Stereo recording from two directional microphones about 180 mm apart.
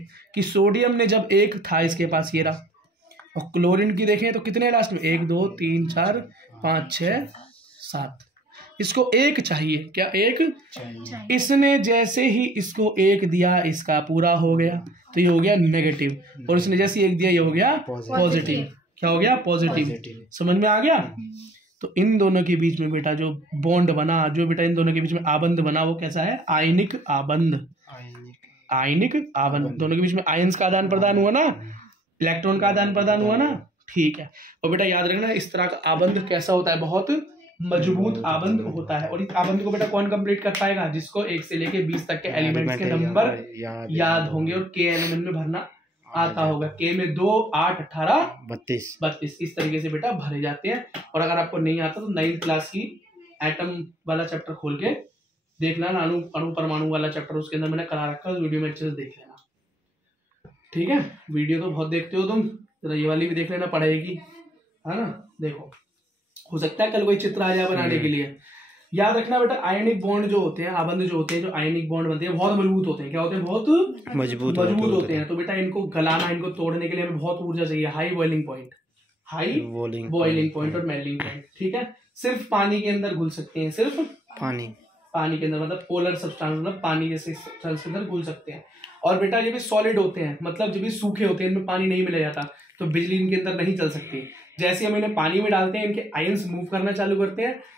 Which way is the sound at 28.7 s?
45° right (ahead or behind).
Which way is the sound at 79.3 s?
10° right (ahead or behind).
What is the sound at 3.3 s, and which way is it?
Speech, 55° right (ahead or behind).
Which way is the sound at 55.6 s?
5° right (ahead or behind).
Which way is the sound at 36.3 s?
20° right (ahead or behind).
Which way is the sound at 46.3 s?
15° right (ahead or behind).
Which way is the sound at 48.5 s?
15° right (ahead or behind).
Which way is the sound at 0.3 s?
65° right (ahead or behind).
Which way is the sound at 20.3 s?
50° right (ahead or behind).